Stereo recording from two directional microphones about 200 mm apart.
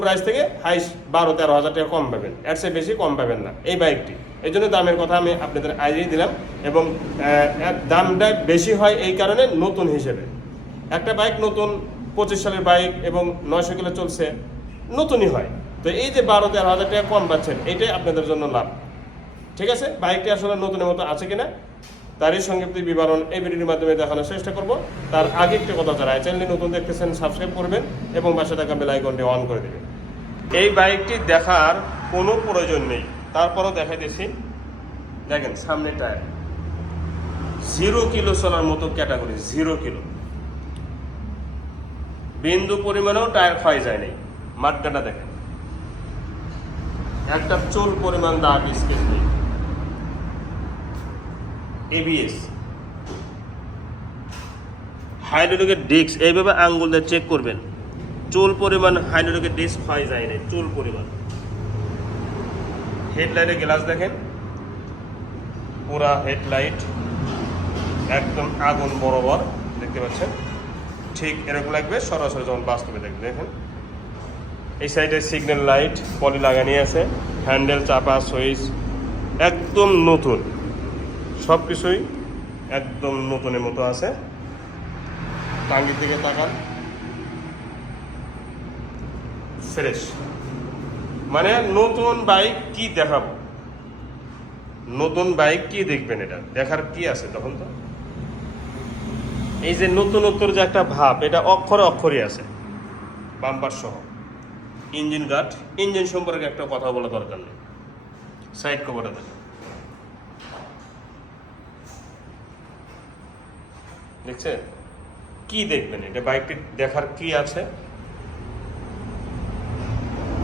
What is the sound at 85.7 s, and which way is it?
Speech, 20° left (ahead or behind).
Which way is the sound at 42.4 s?
5° left (ahead or behind).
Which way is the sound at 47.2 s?
20° left (ahead or behind).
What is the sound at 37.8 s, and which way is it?
A man's voice, 10° left (ahead or behind).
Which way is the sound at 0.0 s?
Centre (ahead or behind).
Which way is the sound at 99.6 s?
5° left (ahead or behind).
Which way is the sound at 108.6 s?
5° left (ahead or behind).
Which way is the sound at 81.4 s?
5° left (ahead or behind).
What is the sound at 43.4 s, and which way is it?
A man's voice, 25° right (ahead or behind).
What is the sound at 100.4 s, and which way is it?
A man's voice, 5° left (ahead or behind).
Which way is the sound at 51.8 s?
15° right (ahead or behind).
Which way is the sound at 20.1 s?
Centre (ahead or behind).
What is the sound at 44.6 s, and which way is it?
A man's voice, centre (ahead or behind).